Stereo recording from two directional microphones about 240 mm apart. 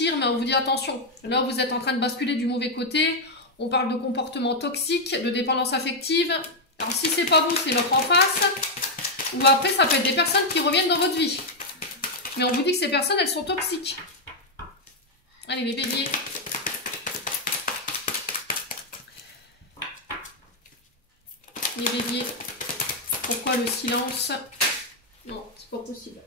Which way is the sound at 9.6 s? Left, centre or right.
Left.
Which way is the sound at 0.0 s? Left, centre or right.
Left.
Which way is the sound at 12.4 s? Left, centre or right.
Left.